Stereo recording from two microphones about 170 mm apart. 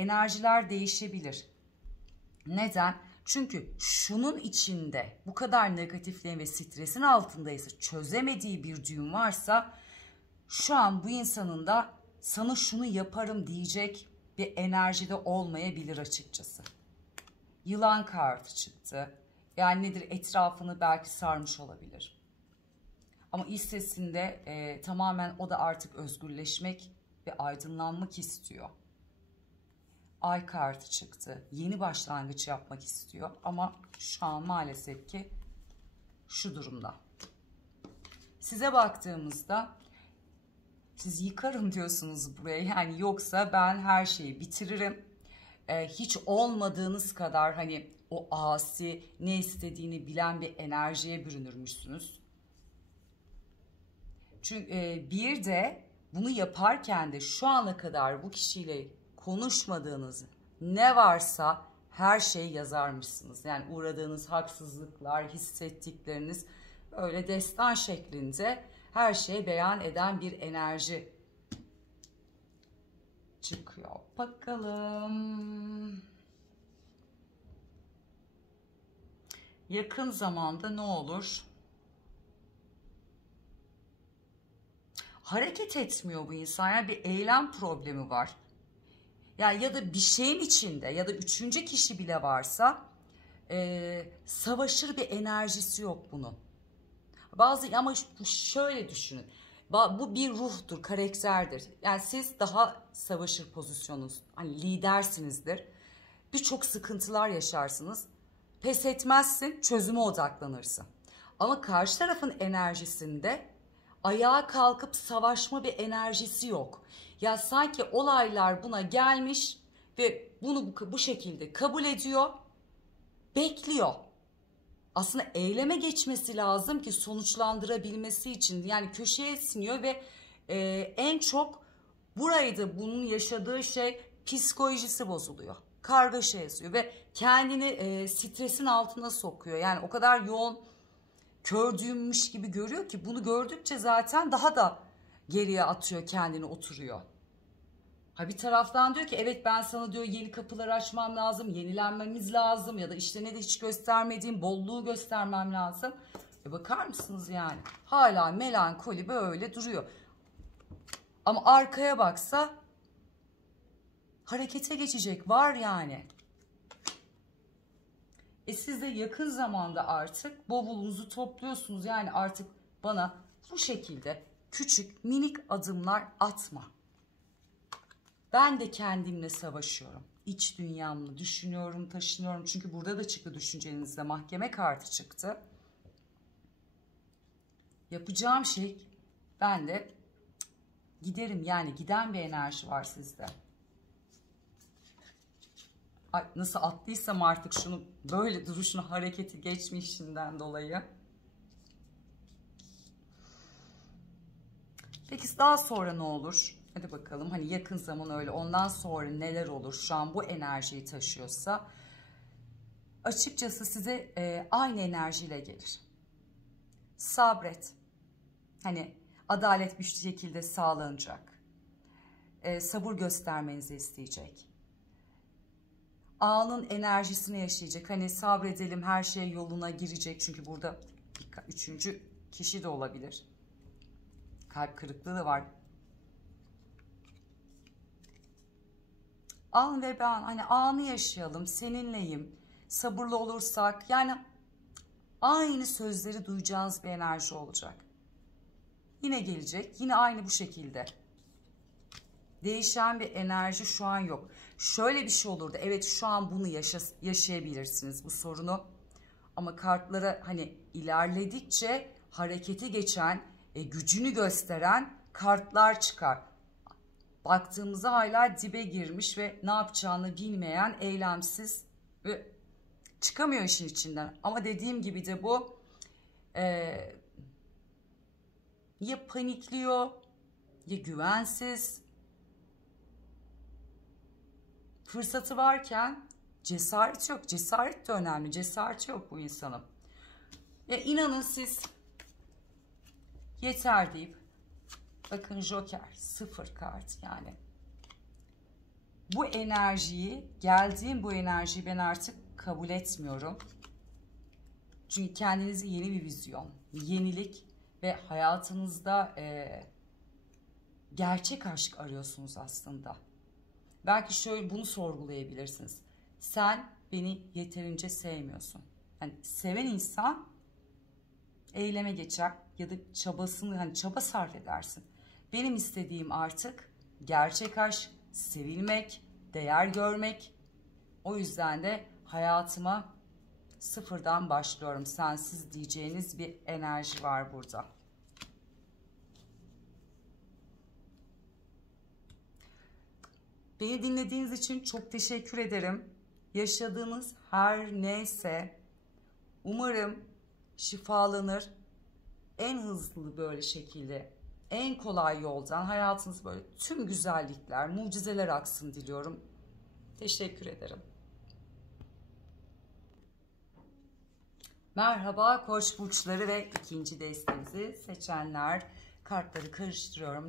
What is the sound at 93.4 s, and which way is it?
Speech, 25° left (ahead or behind).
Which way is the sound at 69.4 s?
25° left (ahead or behind).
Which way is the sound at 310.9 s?
25° left (ahead or behind).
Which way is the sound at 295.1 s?
25° left (ahead or behind).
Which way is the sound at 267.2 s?
20° left (ahead or behind).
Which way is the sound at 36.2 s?
25° left (ahead or behind).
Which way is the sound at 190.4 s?
20° left (ahead or behind).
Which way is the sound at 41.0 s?
25° left (ahead or behind).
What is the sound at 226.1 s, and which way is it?
A woman's voice, 20° left (ahead or behind).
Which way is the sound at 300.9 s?
20° left (ahead or behind).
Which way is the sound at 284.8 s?
25° left (ahead or behind).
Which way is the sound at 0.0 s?
20° left (ahead or behind).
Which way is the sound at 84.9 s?
25° left (ahead or behind).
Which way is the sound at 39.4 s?
25° left (ahead or behind).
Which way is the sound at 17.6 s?
20° left (ahead or behind).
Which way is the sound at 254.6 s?
15° left (ahead or behind).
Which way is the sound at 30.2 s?
20° left (ahead or behind).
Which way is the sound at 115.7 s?
25° left (ahead or behind).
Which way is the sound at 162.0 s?
20° left (ahead or behind).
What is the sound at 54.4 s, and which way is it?
Speech, 25° left (ahead or behind).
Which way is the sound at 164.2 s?
20° left (ahead or behind).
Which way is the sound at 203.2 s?
20° left (ahead or behind).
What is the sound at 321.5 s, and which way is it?
A woman's voice, 20° left (ahead or behind).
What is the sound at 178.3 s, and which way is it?
A woman's voice, 25° left (ahead or behind).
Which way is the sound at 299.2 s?
20° left (ahead or behind).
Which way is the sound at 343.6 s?
20° left (ahead or behind).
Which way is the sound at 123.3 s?
25° left (ahead or behind).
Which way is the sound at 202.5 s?
5° right (ahead or behind).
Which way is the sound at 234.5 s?
15° left (ahead or behind).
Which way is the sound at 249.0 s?
20° left (ahead or behind).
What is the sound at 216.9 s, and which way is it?
A woman's voice, 20° left (ahead or behind).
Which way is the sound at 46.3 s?
25° left (ahead or behind).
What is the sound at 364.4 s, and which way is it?
Speech, 30° left (ahead or behind).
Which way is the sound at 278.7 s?
25° left (ahead or behind).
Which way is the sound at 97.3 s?
25° left (ahead or behind).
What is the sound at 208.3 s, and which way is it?
A woman's voice, 20° left (ahead or behind).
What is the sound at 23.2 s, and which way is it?
A woman's voice, 25° left (ahead or behind).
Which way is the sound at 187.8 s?
25° left (ahead or behind).